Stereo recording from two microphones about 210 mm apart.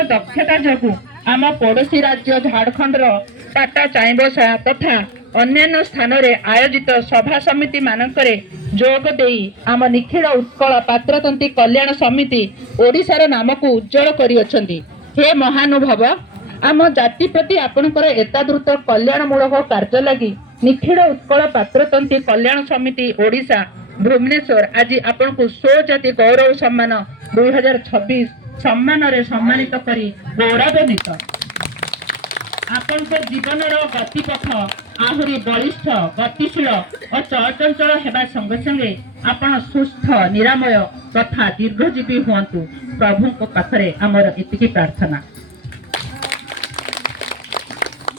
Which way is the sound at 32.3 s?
45° left (ahead or behind).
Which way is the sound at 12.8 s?
45° left (ahead or behind).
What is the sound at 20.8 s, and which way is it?
A man's voice, 25° right (ahead or behind).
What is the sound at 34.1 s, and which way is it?
Speech, 35° right (ahead or behind).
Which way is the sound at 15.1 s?
35° left (ahead or behind).